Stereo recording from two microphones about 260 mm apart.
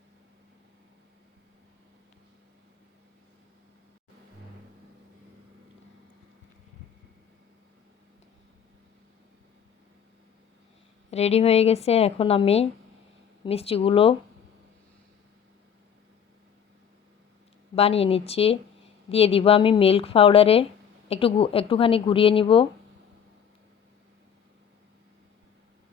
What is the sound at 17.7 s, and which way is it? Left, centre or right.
A woman's voice, left.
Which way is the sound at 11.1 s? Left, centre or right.
Left.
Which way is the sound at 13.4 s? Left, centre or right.
Left.